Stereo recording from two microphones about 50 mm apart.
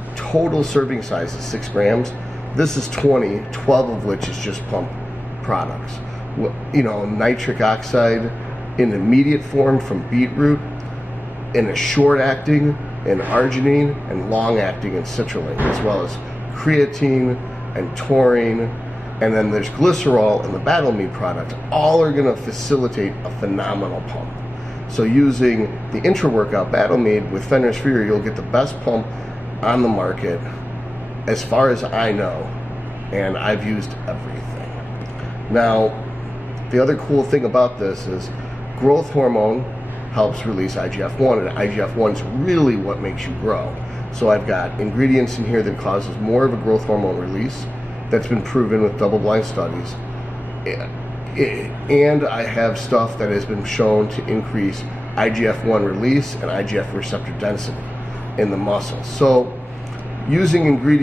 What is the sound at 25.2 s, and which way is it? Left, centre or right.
Speech, centre.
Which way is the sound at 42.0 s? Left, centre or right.
Centre.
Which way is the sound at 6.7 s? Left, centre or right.
Centre.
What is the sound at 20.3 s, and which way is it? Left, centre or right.
Speech, centre.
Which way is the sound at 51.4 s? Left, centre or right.
Centre.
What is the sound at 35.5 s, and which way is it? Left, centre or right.
Speech, centre.